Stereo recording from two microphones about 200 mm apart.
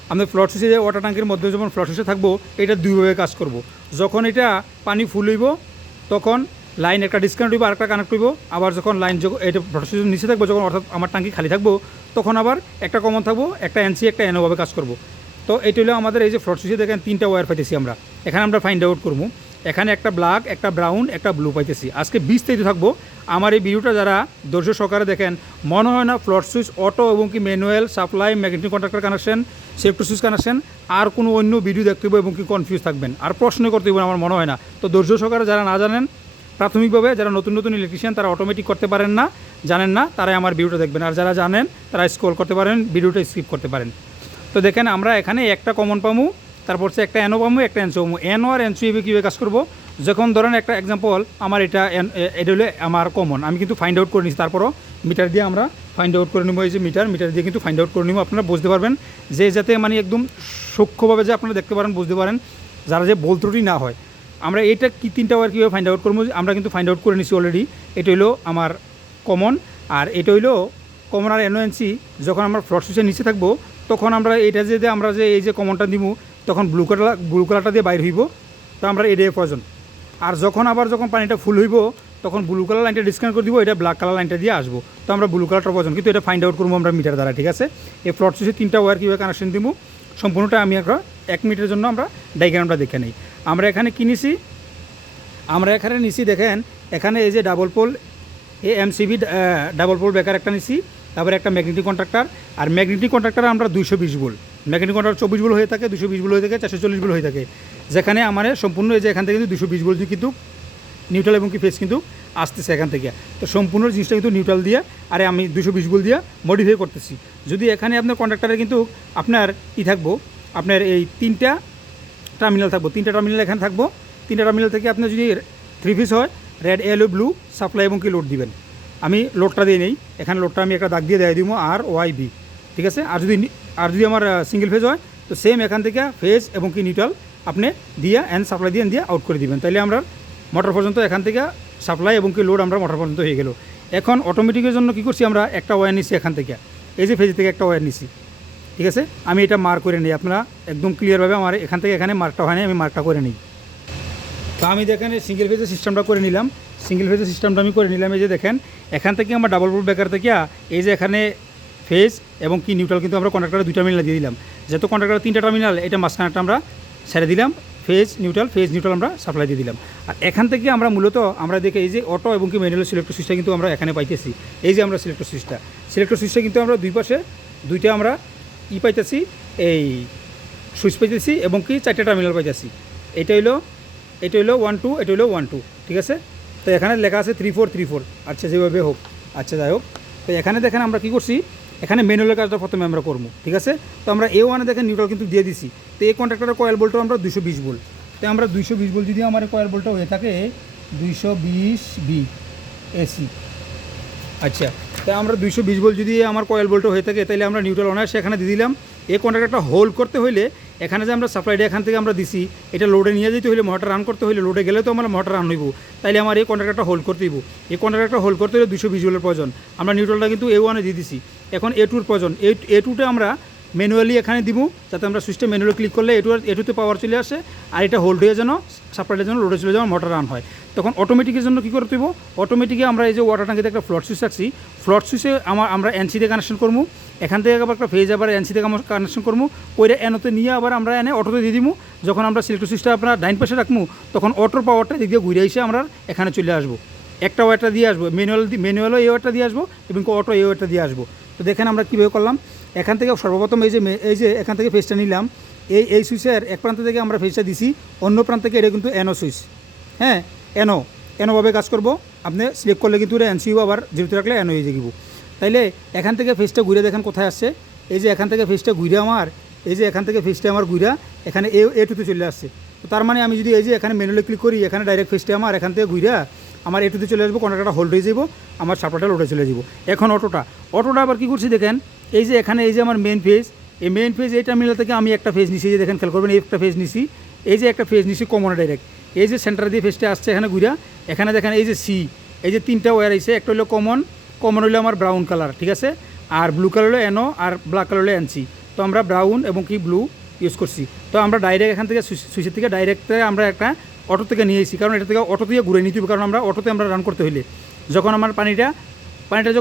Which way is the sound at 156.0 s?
15° left (ahead or behind).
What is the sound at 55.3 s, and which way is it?
Speech, 20° left (ahead or behind).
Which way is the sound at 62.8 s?
10° right (ahead or behind).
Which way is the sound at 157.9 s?
10° left (ahead or behind).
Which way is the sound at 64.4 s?
Centre (ahead or behind).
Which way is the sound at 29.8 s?
30° right (ahead or behind).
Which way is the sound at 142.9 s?
5° right (ahead or behind).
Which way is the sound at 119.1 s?
10° right (ahead or behind).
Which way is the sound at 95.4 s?
25° right (ahead or behind).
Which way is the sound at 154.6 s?
45° right (ahead or behind).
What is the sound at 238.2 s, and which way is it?
Speech, 5° right (ahead or behind).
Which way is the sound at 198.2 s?
60° right (ahead or behind).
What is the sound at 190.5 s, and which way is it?
Speech, 10° right (ahead or behind).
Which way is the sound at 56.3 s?
5° left (ahead or behind).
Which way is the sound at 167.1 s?
Centre (ahead or behind).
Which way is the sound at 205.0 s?
20° right (ahead or behind).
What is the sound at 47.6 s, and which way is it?
Speech, 5° right (ahead or behind).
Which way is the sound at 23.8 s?
Centre (ahead or behind).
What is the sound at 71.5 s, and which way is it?
A man's voice, 10° right (ahead or behind).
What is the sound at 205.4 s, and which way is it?
A man's voice, centre (ahead or behind).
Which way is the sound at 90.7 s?
15° right (ahead or behind).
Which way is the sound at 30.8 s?
Centre (ahead or behind).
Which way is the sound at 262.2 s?
15° right (ahead or behind).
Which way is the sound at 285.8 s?
10° right (ahead or behind).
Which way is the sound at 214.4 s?
Centre (ahead or behind).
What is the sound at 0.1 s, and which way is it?
Speech, 10° right (ahead or behind).